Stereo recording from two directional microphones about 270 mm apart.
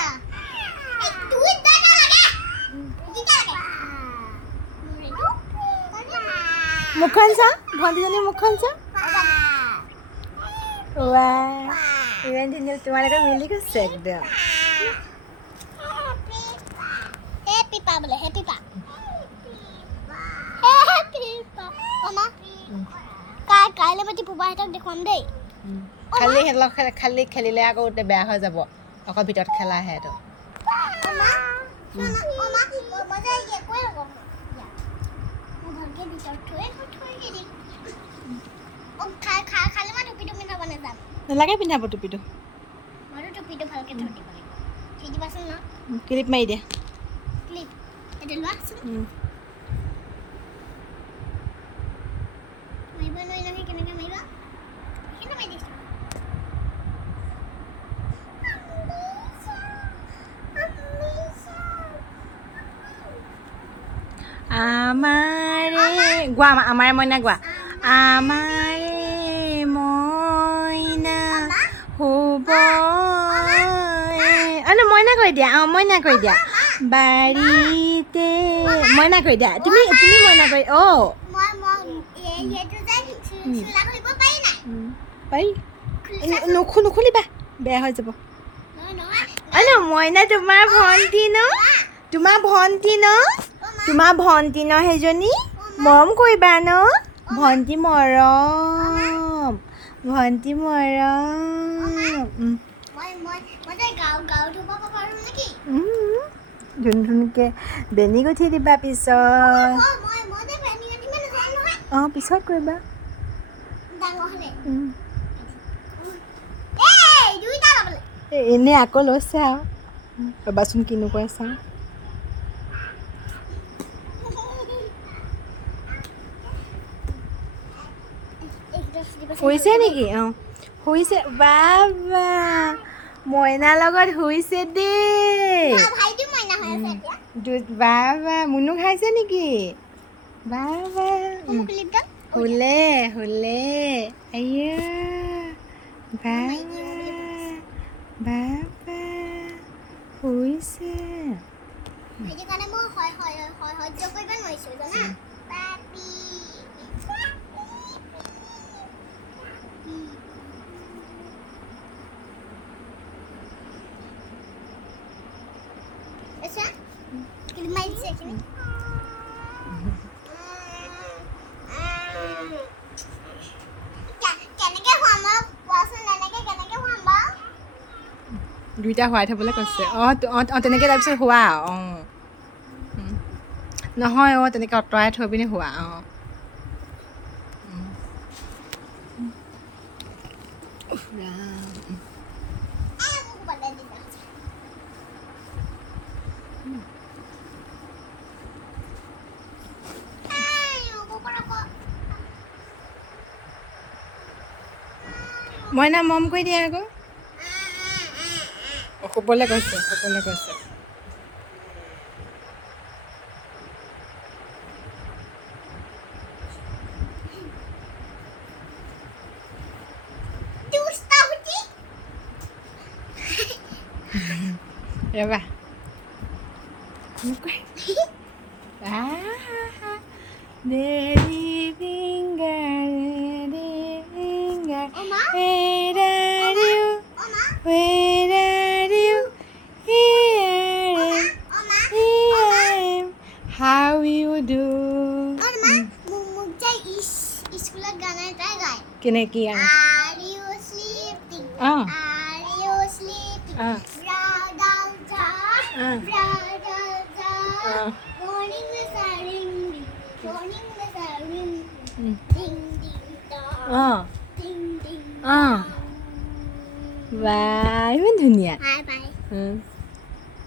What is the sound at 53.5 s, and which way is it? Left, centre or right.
Child singing, centre.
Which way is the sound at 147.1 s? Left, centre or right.
Centre.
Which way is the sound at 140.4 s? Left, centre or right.
Centre.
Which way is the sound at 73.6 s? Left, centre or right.
Centre.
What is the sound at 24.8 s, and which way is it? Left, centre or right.
Speech, centre.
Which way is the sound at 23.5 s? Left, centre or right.
Centre.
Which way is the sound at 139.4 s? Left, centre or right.
Left.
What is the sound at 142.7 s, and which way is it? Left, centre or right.
Speech, centre.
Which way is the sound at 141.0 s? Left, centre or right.
Centre.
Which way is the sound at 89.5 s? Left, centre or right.
Centre.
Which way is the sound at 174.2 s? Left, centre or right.
Centre.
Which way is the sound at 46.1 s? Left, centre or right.
Centre.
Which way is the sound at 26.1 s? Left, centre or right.
Left.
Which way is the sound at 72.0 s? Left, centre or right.
Centre.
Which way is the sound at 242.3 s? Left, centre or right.
Left.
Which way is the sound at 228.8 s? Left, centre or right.
Centre.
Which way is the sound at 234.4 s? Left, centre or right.
Centre.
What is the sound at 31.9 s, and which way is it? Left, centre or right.
A child's voice, centre.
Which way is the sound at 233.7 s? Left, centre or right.
Right.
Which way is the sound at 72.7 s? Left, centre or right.
Centre.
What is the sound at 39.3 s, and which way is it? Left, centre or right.
Speech, centre.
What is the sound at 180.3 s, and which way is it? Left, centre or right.
Speech, centre.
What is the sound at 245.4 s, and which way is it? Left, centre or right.
Babbling, left.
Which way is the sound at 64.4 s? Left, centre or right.
Centre.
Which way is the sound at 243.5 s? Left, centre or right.
Centre.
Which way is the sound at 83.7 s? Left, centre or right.
Centre.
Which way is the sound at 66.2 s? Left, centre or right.
Centre.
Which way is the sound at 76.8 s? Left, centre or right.
Centre.